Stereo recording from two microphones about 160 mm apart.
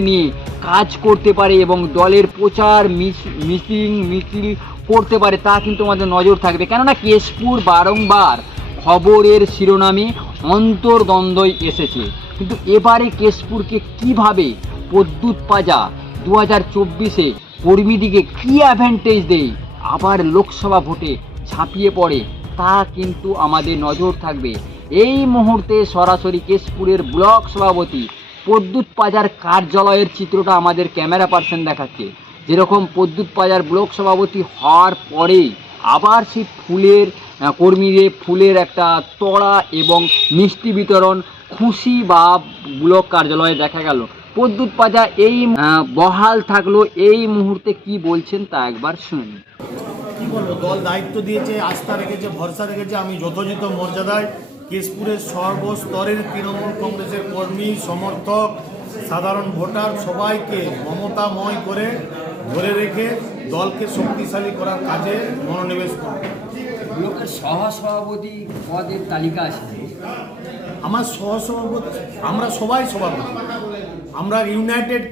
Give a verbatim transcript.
নিয়ে কাজ করতে পারে এবং দলের প্রচার মিটিং মিছিল করতে পারে তা কিন্তু আমাদের নজর থাকবে। কেননা কেশপুর বারংবার খবরের শিরোনামে অন্তর্দ্বন্দ্বই এসেছে, কিন্তু এবারে কেশপুরকে কিভাবে প্রদ্যুৎ পাজা দু হাজার চব্বিশে কর্মীদিকে কী অ্যাডভান্টেজ দেয়, আবার লোকসভা ভোটে ঝাঁপিয়ে পড়ে, তা কিন্তু আমাদের নজর থাকবে। এই মুহূর্তে সরাসরি কেশপুরের ব্লক সভাপতি প্রদ্যুৎ পাজার কার্যালয়ের চিত্রটা আমাদের ক্যামেরা পার্সন দেখাচ্ছে। যেরকম প্রদ্যুৎ পাজার ব্লক সভাপতি হওয়ার পরেই আবার সেই ফুলের কর্মীদের ফুলের একটা তোড়া এবং মিষ্টি বিতরণ খুশি বা ব্লক কার্যালয়ে দেখা গেল। প্রদ্যুৎ পাজা এই বহাল থাকলো, এই মুহূর্তে কি বলছেন তা একবার শুনুন। কি বলবো, দল দায়িত্ব দিয়েছে, আস্থা রেখেছে, ভরসা রেখেছে। আমি যথাযথ মর্যাদায় কেশপুরের সর্বস্তরের তৃণমূল কংগ্রেসের কর্মী, সমর্থক, সাধারণ ভোটার সবাইকে মমতাময় করে ধরে রেখে দলকে শক্তিশালী করার কাজে মনোনিবেশ করব। ব্লকের সহসভাপতি পদের তালিকা আছে আমার সহসভাপতি, আমরা সবাই সভাপতি, আমরা ইউনাইটেড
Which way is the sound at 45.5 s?
5° right (ahead or behind).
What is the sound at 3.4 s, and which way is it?
Speech, centre (ahead or behind).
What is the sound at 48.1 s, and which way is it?
Speech, 35° right (ahead or behind).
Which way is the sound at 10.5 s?
5° right (ahead or behind).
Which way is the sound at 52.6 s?
35° left (ahead or behind).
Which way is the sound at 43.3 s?
35° right (ahead or behind).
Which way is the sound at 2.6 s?
35° right (ahead or behind).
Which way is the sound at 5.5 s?
20° right (ahead or behind).